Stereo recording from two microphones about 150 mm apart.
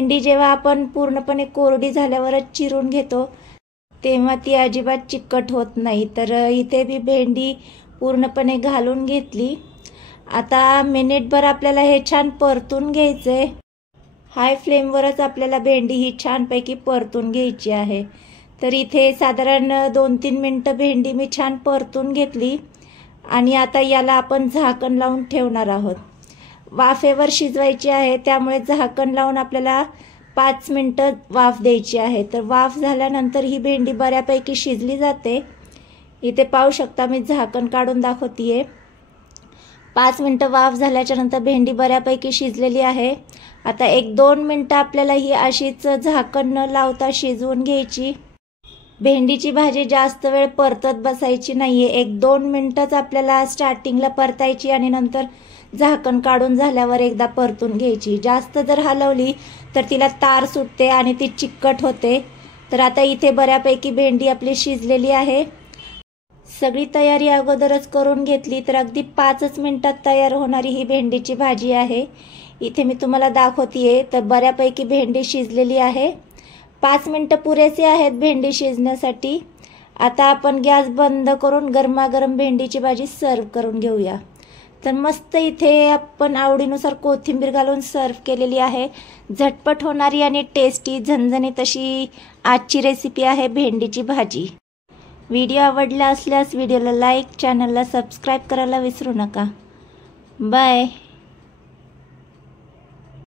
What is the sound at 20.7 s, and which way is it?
A woman's voice, 30° left (ahead or behind).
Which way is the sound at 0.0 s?
25° left (ahead or behind).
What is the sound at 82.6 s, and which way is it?
A woman's voice, 25° left (ahead or behind).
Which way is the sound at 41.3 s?
25° left (ahead or behind).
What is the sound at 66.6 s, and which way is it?
A woman's voice, 30° left (ahead or behind).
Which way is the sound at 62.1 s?
25° left (ahead or behind).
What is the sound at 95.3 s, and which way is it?
Speech, 25° left (ahead or behind).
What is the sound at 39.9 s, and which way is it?
A woman's voice, 25° left (ahead or behind).